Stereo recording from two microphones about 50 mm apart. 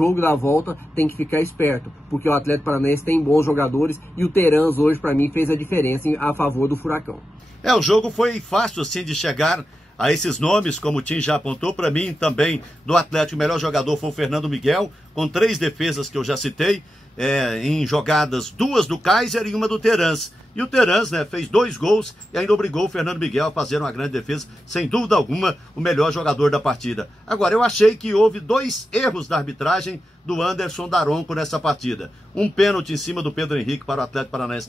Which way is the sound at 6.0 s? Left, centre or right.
Left.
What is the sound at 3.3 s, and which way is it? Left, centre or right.
Speech, left.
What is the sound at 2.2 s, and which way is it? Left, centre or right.
Speech, left.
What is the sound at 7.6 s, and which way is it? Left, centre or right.
A man's voice, centre.